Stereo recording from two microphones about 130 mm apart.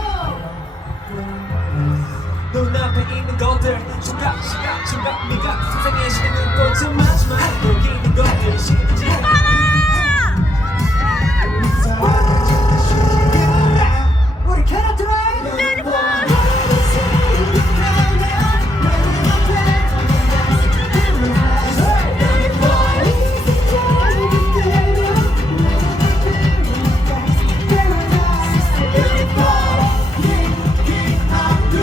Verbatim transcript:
눈앞에 있는 것들 시각 시각 시각 미각 세상에 쉬는 꽃은 마지막 여기 있는 것들 시그지 우리 캐럿들아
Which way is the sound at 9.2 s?
5° left (ahead or behind).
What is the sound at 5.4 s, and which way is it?
Speech, 25° left (ahead or behind).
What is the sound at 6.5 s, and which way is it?
Speech, 10° left (ahead or behind).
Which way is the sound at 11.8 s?
25° left (ahead or behind).